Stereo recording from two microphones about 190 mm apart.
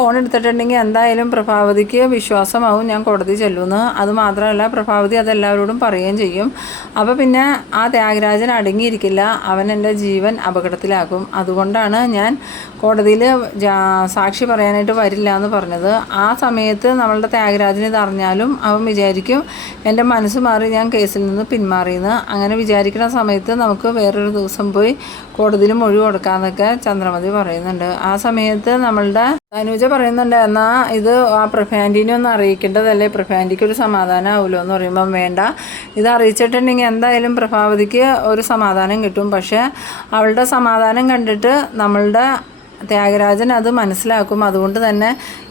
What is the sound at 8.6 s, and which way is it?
A woman's voice, 55° left (ahead or behind).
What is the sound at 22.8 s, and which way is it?
Speech, 15° left (ahead or behind).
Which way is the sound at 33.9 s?
20° left (ahead or behind).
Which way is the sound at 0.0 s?
15° left (ahead or behind).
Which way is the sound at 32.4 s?
55° left (ahead or behind).